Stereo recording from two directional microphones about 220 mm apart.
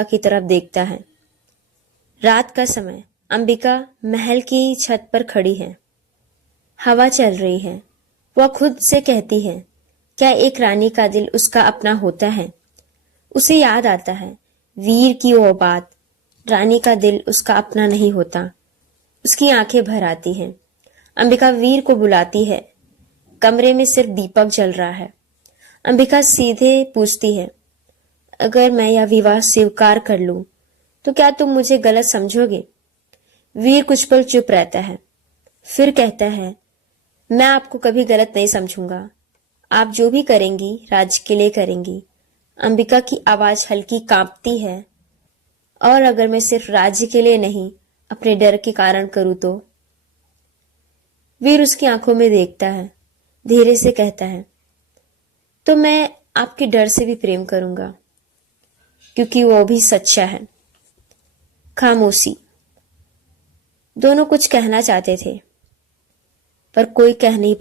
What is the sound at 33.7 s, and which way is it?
A woman's voice, 50° right (ahead or behind).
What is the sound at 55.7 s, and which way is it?
A woman's voice, 50° right (ahead or behind).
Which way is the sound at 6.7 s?
50° right (ahead or behind).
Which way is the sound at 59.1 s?
50° right (ahead or behind).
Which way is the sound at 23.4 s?
50° right (ahead or behind).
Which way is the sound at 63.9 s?
50° right (ahead or behind).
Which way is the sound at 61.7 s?
50° right (ahead or behind).